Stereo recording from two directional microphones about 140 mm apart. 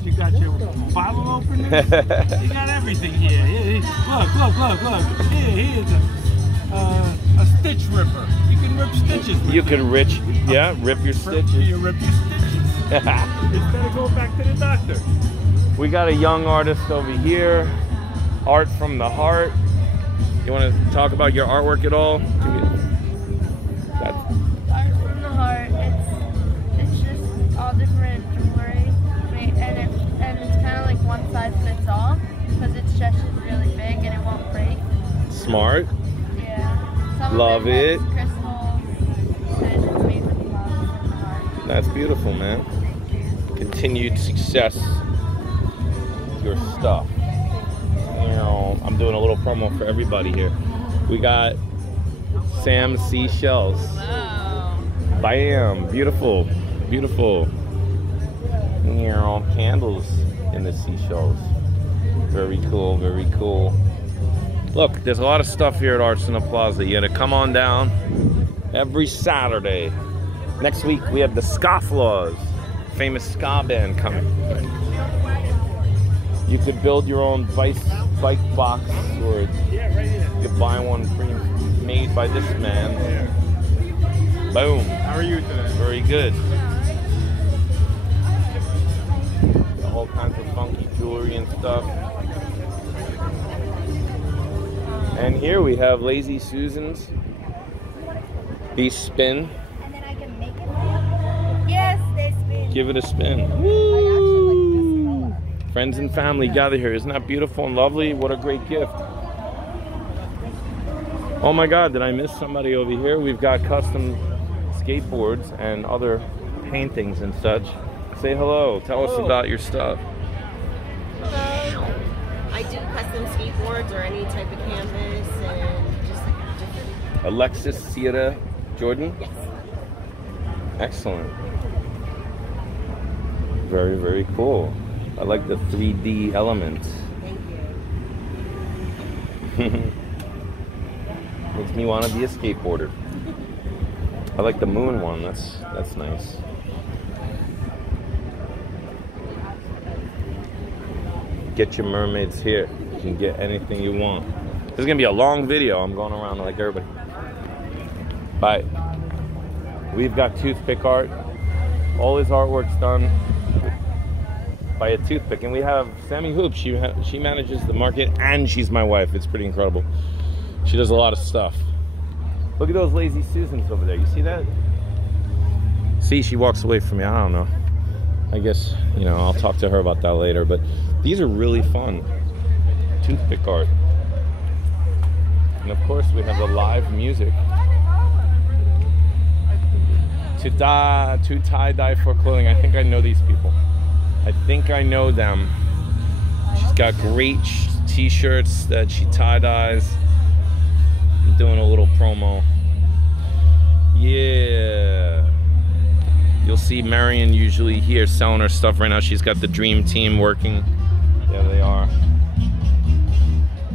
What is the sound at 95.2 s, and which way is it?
Speech, 15° right (ahead or behind).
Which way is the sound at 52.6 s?
30° right (ahead or behind).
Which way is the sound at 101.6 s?
10° right (ahead or behind).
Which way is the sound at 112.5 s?
65° right (ahead or behind).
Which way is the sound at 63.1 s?
5° right (ahead or behind).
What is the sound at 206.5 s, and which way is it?
Speech, 20° right (ahead or behind).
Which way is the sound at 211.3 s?
30° right (ahead or behind).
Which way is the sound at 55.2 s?
15° right (ahead or behind).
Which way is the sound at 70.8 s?
60° right (ahead or behind).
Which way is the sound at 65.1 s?
15° right (ahead or behind).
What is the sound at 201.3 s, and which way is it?
Speech, 65° right (ahead or behind).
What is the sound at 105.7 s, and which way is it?
Speech, 35° right (ahead or behind).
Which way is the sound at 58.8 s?
35° right (ahead or behind).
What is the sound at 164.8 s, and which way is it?
Speech, 20° right (ahead or behind).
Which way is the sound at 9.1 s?
25° right (ahead or behind).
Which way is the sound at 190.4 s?
35° right (ahead or behind).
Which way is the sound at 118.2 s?
20° right (ahead or behind).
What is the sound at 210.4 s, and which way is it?
Speech, 25° right (ahead or behind).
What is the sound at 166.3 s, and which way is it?
Speech, 50° right (ahead or behind).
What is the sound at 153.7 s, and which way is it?
Speech, 50° right (ahead or behind).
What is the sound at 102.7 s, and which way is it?
Speech, 50° right (ahead or behind).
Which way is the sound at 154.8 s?
10° right (ahead or behind).